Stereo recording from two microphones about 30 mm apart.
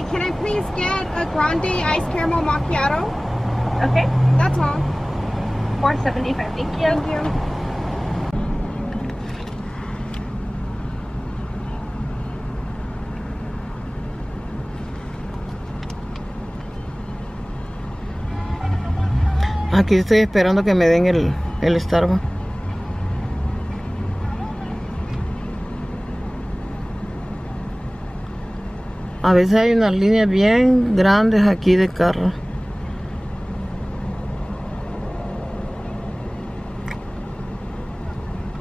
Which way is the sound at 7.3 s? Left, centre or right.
Centre.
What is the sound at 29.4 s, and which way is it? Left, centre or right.
Speech, centre.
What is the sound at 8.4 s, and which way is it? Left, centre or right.
Vehicle, left.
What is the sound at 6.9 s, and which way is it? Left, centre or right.
Speech, centre.